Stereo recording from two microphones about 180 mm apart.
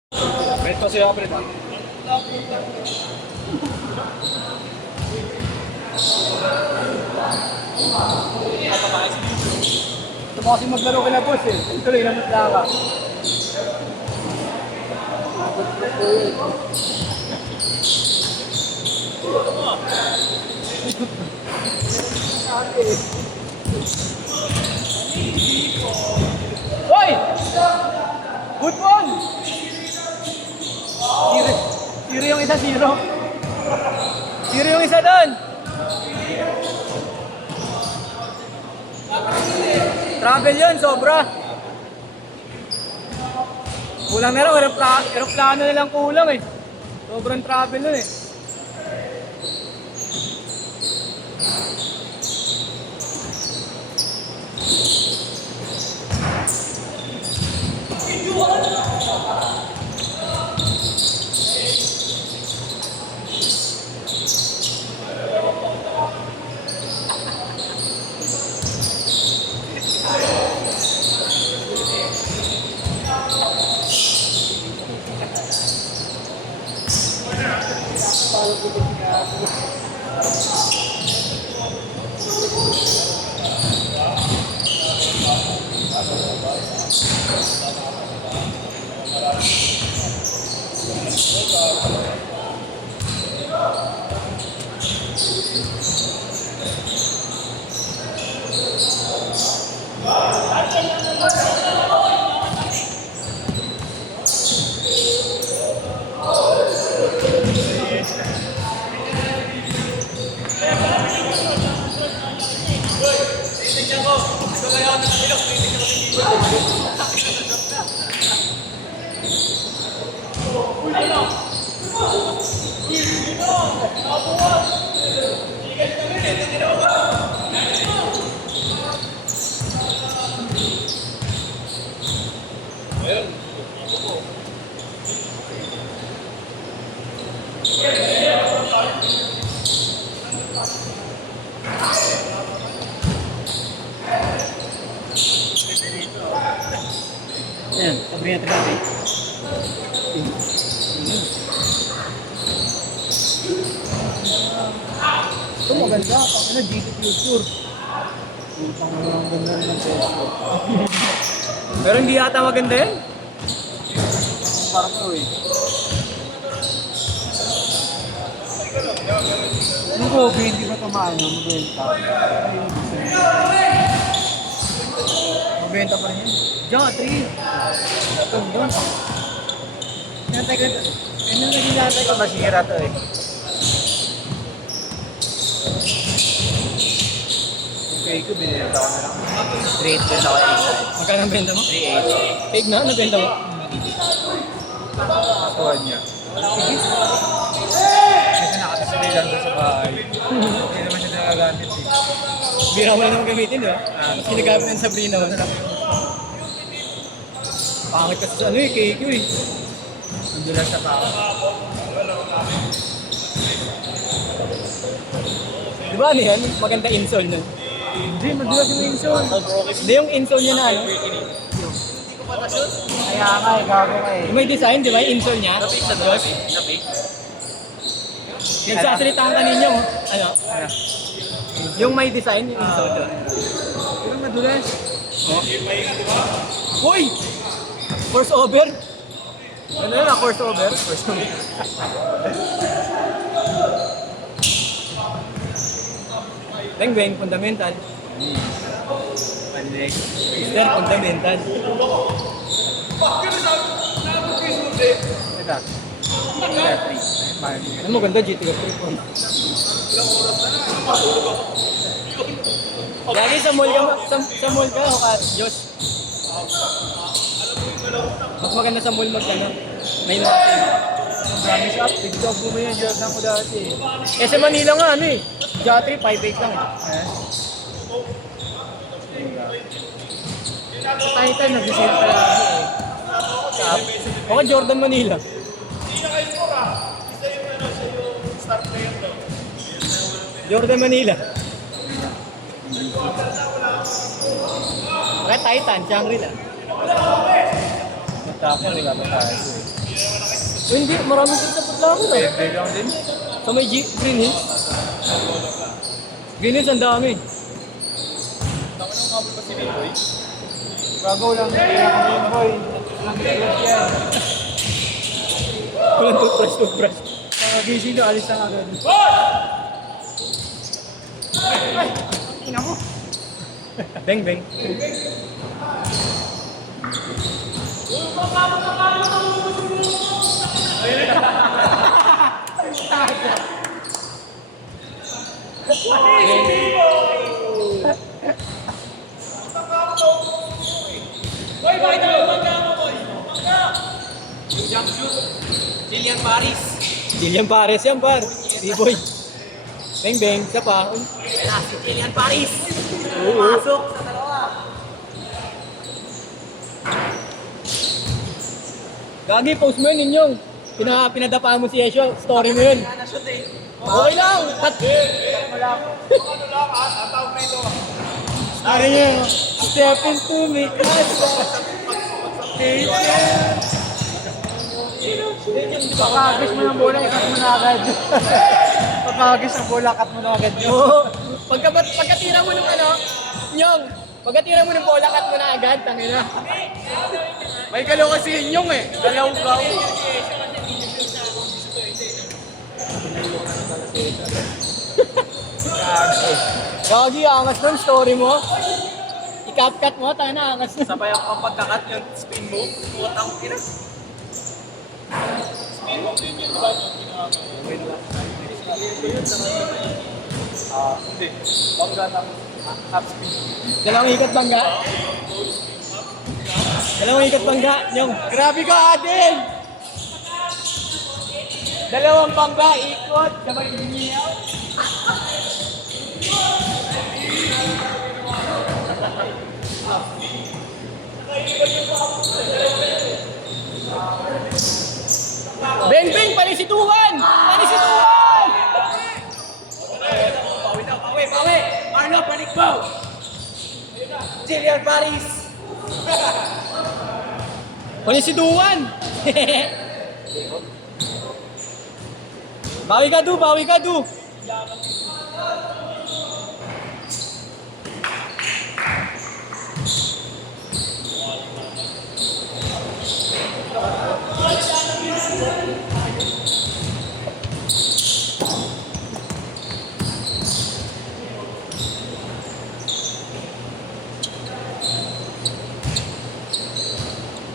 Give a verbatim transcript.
Ito si Apre na. Ito mo kasi maglaro ka na boss eh. Tuloy na matla ka. Hoy! Good ball! Zero, zero yung isa, zero. Zero yung isa doon. Travel yun, sobra. Kulang na rin, aeropla aeroplano na lang kulang eh. Sobrang travel nun eh. Ayan, sabi natin natin. Ito maganda, pang na G T Future. Pang maganda rin ng peso. Pero hindi yata maganda yan? Parang ito eh. Yung Kobe, hindi ba tamaan na mabenta? Mabenta pa rin yun? Diyan, three. Ito, doon. Hinantay ko ito. Ano na hinantay ko? Masira ito eh. Okay, ko binilita ko na lang. three eight benta ko eight. Magkano ang benta mo? three eight. Fake na? Ano benta mo? Katawan niya. Sige. Kasi nakatasali lang doon sa bahay. Hindi naman siya nakagamit eh. Bira mo lang naman gamitin, di ba? Sinagamit ng Sabrina. Pangit kasi sa ano eh, K Q eh. Nandun lang sa tao. Di ba ano yan? Maganda insole nun. Hindi, madulas yung insole. Hindi yung insole niya na ano. Kaya nga eh, gago nga eh. May design, di ba? Yung insole niya. Napik sa dos. Napik. Nagsasalitaan ka ninyo. Ano? Ano? Yung may design, yung insole doon. Pero madulas. Oh. Uy! First over! Ano yun, course over? Course over. Beng-beng, fundamental. Panik. Mister, fundamental. Ito. Ano mo ganda, G T ko three point. Lagi sa mall ka, sa, sa mall ka, o ka, Diyos. Mas maganda sa mall mag-ano. May mga team. Marami shop, tigdog mo yan, Diyos na ko dati. Eh sa Manila nga, ano eh. Jatri, five eight lang eh. Sa Titan, nag-sale pala ako eh. Sa Baka Jordan Manila. Jordan Manila. Baka Titan, Shangri-La. Matapos, wala ba tayo eh. Oh, hindi, maraming sa Putlakan eh. Pwede lang din. Sa may G Green Hills. Green Hills, ang dami. Tama nang kabul pa si Boy. Gagaw lang. Kaya kami yun, Boy. Walang toothbrush yan. Walang toothbrush, toothbrush. Pag-gising na, alis na agad. Ay! Ina mo! Beng, beng. Boy, boy, bangga mo, boy. Bangga. Yung jump shoot. Jillian Paris. Jillian Paris yan, par. B-boy. Beng, beng. Siya pa. Si Jillian Paris. Masok sa dalawa. Gagi, post mo yun ninyong. Pina, pinadapa mo si Yesho. Story mo yun. Okay lang. Tat. Wala ko. Ano lang, atawag na ito. Story niya. Step into me. Pagkagis mo ng bola, ikat mo na agad. Pagkagis ng bola, cut mo na agad. Oo. Pagka, pagkatira mo ng ano, Nyong, pagkatira mo ng bola, cut mo na agad. Tangina. May galaw kasi Nyong eh. Galaw-gaw. Gagi, angas nun, story mo. I-cut-cut mo, tayo na angas nun. Sabay ang pagkakat yung spin move. Buot ang ina. Spin move din yun, diba? Wait lang. Ah, hindi. Bangga ng half spin. Dalawang ikat bangga? Dalawang ikat bangga. Yung, grabe ka, Adel! Dalawang bangga, ikot. Sabay iniyaw. Beng beng, palisituhan! Palisituhan! Pawi daw, pawi, pawi! Arno, panikbaw! Jillian Paris! Palisituhan! Bawi ka du, bawi ka du!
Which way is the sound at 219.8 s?
35° left (ahead or behind).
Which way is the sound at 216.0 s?
20° left (ahead or behind).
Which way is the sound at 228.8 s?
45° left (ahead or behind).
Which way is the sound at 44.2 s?
10° left (ahead or behind).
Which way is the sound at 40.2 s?
10° left (ahead or behind).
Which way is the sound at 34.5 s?
15° left (ahead or behind).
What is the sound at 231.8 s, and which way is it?
Speech, centre (ahead or behind).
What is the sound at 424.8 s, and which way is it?
Speech, 60° right (ahead or behind).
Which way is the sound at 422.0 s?
20° right (ahead or behind).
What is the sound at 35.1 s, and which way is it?
Speech, 5° right (ahead or behind).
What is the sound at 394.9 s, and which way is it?
Music, 35° left (ahead or behind).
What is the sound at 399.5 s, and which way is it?
A woman's voice, 35° left (ahead or behind).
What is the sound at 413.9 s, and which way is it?
A man's voice, 30° left (ahead or behind).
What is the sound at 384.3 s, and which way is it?
A man's voice, 65° right (ahead or behind).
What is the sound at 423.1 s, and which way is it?
Speech, 35° right (ahead or behind).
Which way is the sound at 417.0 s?
40° left (ahead or behind).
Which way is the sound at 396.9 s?
30° left (ahead or behind).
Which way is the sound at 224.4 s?
35° left (ahead or behind).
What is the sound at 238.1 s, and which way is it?
Speech, 35° right (ahead or behind).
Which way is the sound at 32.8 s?
10° left (ahead or behind).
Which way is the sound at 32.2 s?
10° left (ahead or behind).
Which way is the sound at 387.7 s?
5° right (ahead or behind).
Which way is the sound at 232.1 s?
20° right (ahead or behind).